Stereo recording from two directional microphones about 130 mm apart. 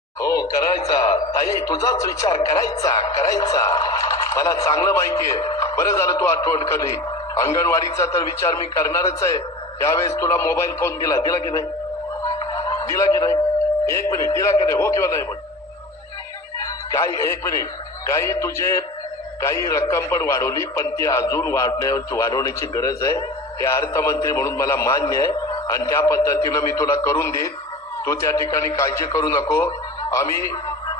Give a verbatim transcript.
हो करायचा ताई, तुझाच विचार करायचा करायचा मला चांगलं माहितीये. बरं झालं तू आठवण केली. अंगणवाडीचा तर विचार मी करणारच आहे. यावेळेस तुला मोबाईल फोन दिला दिला की नाही दिला की नाही एक मिनिट दिला की नाही हो किंवा नाही. म्हण काही एक मिनिट काही तुझे काही रक्कम पण वाढवली पण ती अजून वाढण्या वाढवण्याची गरज आहे. हे अर्थमंत्री म्हणून मला मान्य आहे आणि त्या पद्धतीनं मी तुला करून देईन. तू त्या ठिकाणी काळजी करू नको. आम्ही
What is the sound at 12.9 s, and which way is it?
A man's voice, 25° left (ahead or behind).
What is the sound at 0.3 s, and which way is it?
A man's voice, 25° left (ahead or behind).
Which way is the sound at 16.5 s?
25° left (ahead or behind).